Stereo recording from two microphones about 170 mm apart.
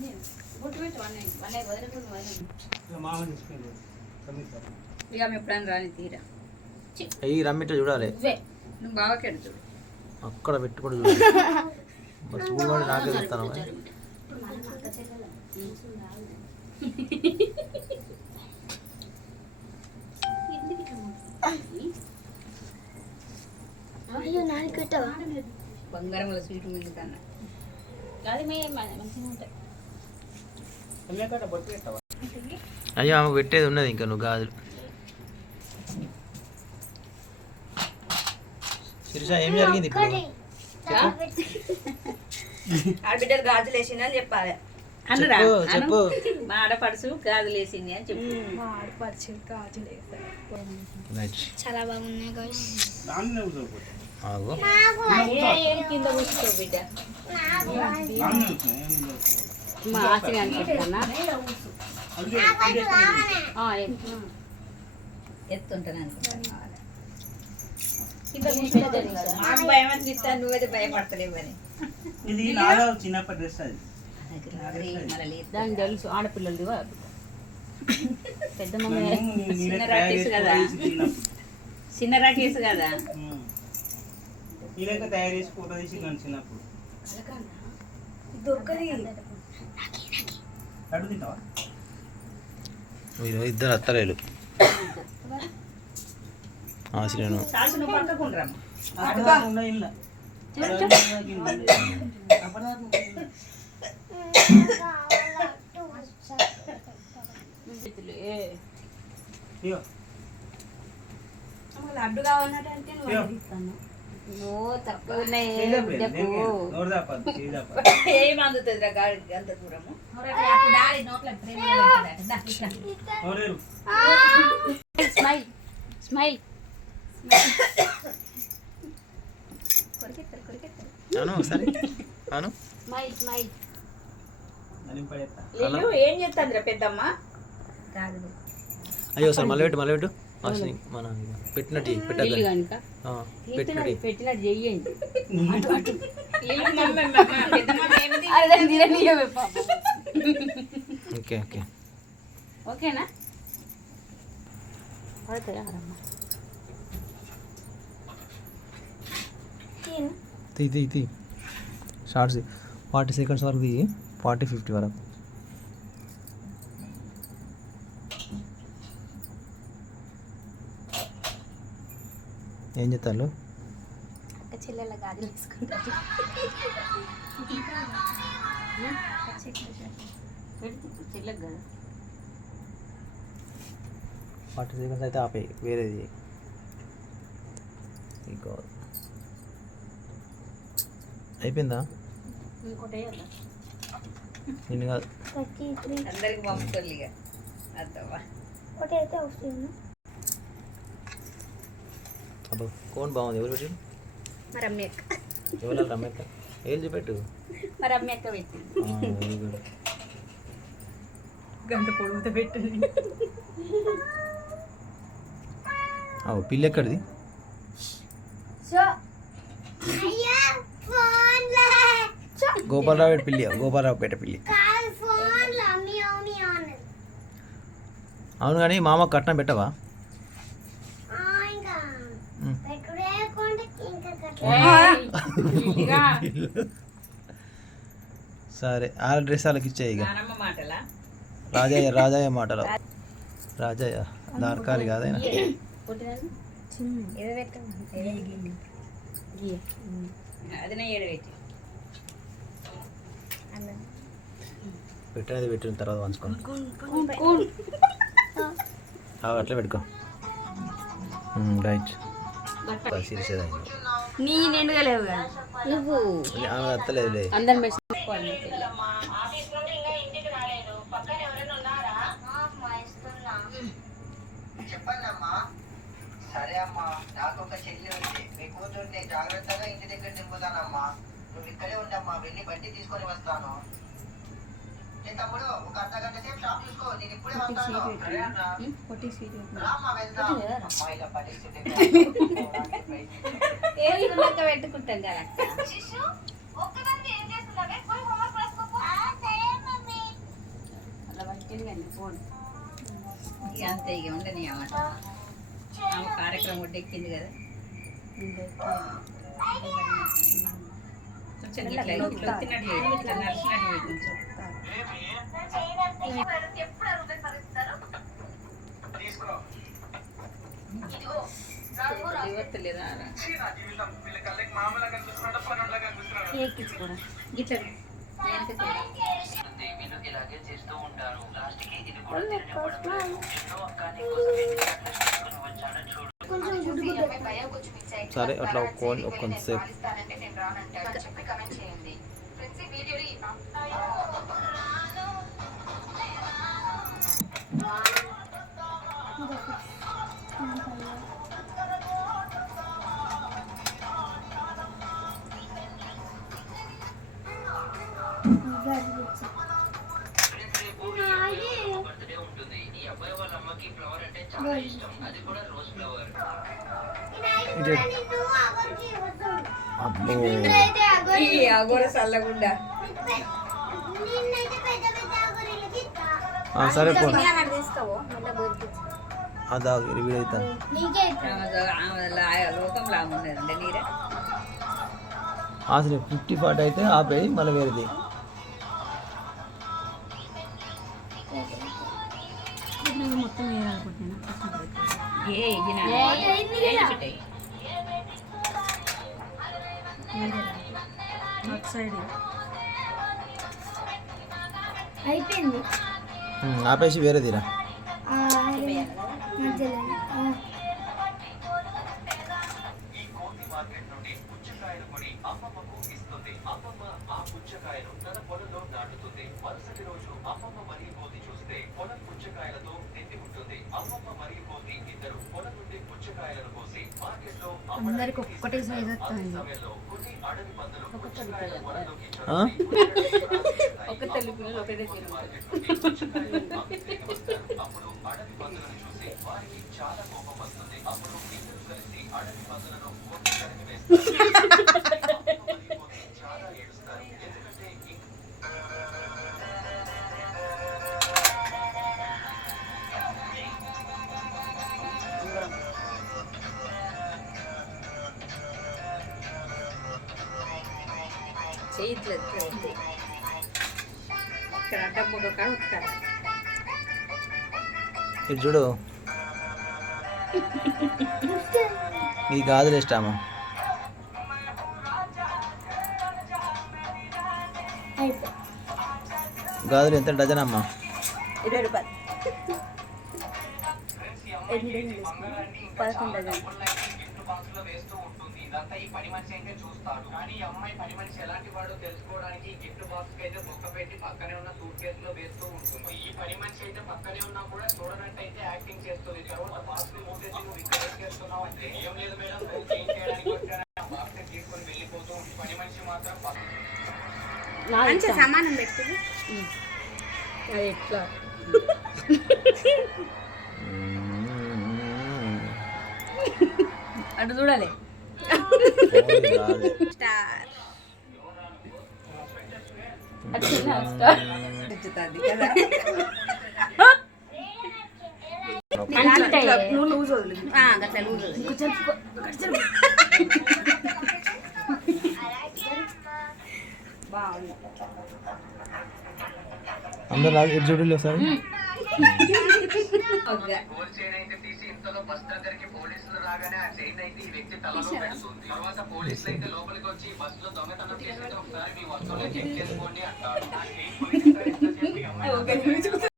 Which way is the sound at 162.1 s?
20° left (ahead or behind).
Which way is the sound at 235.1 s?
5° left (ahead or behind).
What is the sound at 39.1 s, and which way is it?
Speech, 35° left (ahead or behind).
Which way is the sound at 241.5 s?
5° left (ahead or behind).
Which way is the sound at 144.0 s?
20° left (ahead or behind).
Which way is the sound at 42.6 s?
65° right (ahead or behind).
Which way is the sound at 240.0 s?
55° left (ahead or behind).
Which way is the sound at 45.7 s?
25° left (ahead or behind).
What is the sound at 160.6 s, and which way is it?
A woman's voice, 20° left (ahead or behind).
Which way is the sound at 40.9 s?
70° right (ahead or behind).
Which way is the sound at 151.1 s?
Centre (ahead or behind).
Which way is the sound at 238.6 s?
5° left (ahead or behind).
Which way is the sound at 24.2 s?
80° left.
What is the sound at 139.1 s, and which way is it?
Speech, 5° left (ahead or behind).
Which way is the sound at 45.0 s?
10° left (ahead or behind).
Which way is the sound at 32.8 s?
10° right (ahead or behind).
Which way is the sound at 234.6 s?
10° right (ahead or behind).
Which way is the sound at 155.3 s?
15° left (ahead or behind).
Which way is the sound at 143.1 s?
Centre (ahead or behind).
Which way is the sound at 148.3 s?
Centre (ahead or behind).